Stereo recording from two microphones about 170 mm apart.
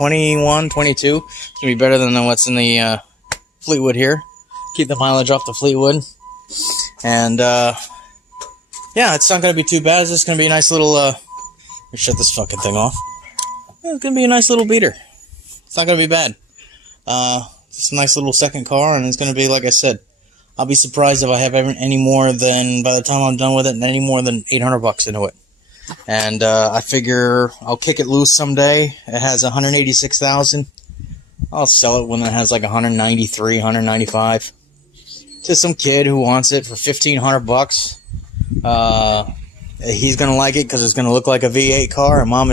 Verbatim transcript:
twenty-one, twenty-two. It's going to be better than what's in the uh, Fleetwood here. Keep the mileage off the Fleetwood. And, uh, yeah, it's not going to be too bad. It's just going to be a nice little, uh, let me shut this fucking thing off. It's going to be a nice little beater. It's not going to be bad. Uh, it's a nice little second car, and it's going to be, like I said, I'll be surprised if I have any more than, by the time I'm done with it, any more than eight hundred bucks into it. And uh, I figure I'll kick it loose someday. It has one hundred eighty-six thousand. I'll sell it when it has like one hundred ninety-three, one hundred ninety-five to some kid who wants it for fifteen hundred bucks. Uh, he's gonna like it because it's gonna look like a V eight car, and mom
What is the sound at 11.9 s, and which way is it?
Speech, 45° right (ahead or behind).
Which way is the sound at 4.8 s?
30° left (ahead or behind).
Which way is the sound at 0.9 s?
25° left (ahead or behind).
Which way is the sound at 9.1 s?
25° right (ahead or behind).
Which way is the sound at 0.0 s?
Centre (ahead or behind).